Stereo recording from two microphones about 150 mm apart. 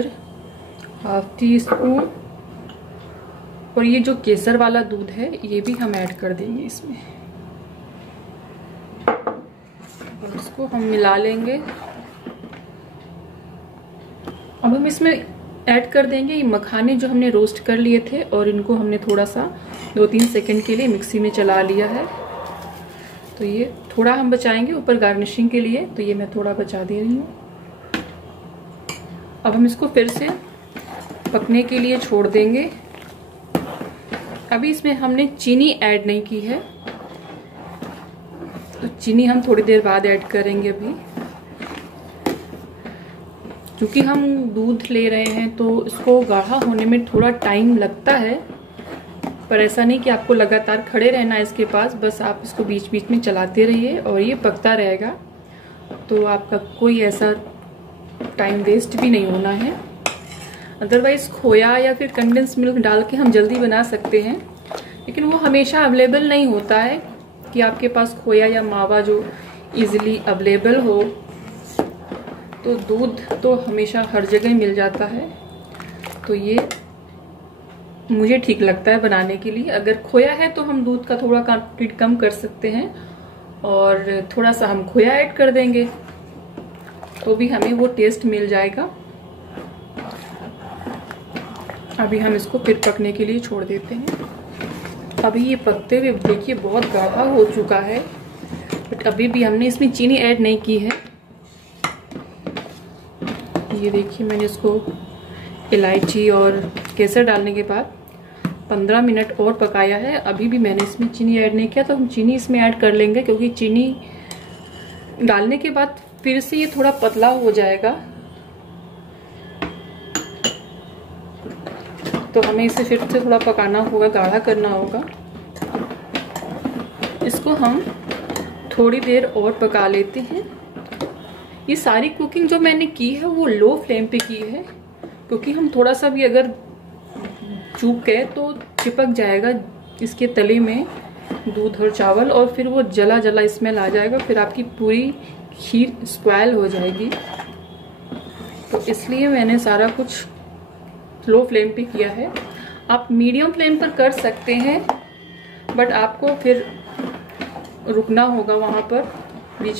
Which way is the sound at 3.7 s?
85° right.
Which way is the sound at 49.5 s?
60° right (ahead or behind).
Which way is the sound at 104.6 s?
75° right (ahead or behind).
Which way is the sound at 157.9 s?
90° right.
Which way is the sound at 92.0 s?
90° right.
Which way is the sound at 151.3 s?
90° right.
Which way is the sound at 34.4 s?
90° right.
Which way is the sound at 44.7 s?
70° right (ahead or behind).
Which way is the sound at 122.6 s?
90° right.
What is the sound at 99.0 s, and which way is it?
A woman's voice, 90° right.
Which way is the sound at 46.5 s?
60° right (ahead or behind).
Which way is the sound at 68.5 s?
85° right.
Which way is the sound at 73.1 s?
90° right.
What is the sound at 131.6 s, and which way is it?
A woman's voice, 75° right (ahead or behind).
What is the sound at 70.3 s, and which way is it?
A woman's voice, 90° right.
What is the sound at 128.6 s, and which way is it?
A woman's voice, 90° right.